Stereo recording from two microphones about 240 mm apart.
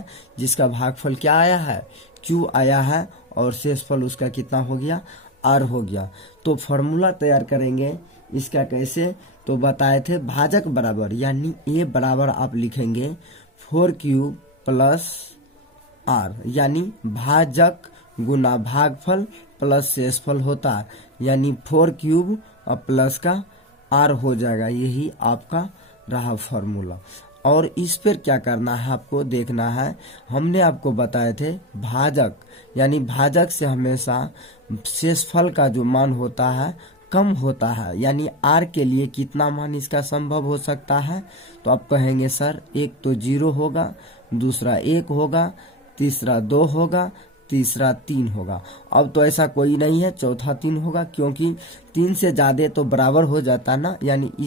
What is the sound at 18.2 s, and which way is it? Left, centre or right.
Speech, left.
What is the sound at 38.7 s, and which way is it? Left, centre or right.
Speech, left.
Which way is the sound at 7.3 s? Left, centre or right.
Left.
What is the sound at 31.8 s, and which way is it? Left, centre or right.
Speech, left.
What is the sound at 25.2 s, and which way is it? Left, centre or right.
Speech, left.